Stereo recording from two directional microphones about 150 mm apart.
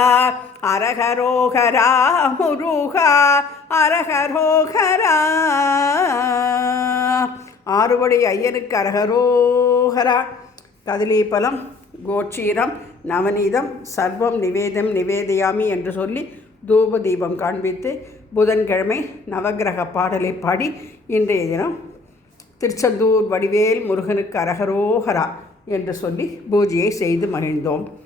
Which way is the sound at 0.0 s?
15° left (ahead or behind).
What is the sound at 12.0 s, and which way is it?
Speech, 15° left (ahead or behind).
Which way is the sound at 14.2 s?
20° left (ahead or behind).